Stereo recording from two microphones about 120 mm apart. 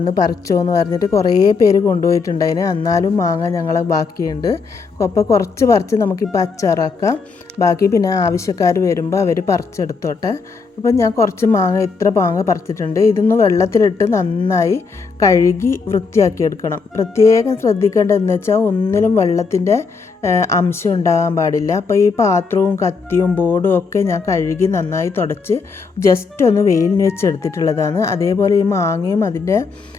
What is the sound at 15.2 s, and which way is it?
A woman's voice, 25° left (ahead or behind).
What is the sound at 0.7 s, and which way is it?
Speech, 30° left (ahead or behind).